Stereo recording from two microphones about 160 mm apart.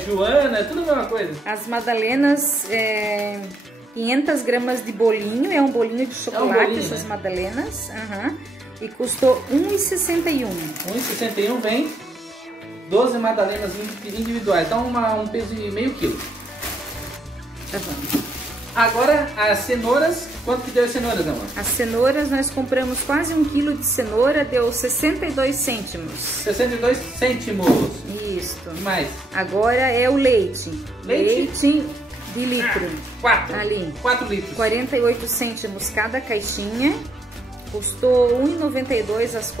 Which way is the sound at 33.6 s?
20° right (ahead or behind).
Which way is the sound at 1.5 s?
15° right (ahead or behind).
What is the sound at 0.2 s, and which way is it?
Speech, centre (ahead or behind).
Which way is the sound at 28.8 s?
5° right (ahead or behind).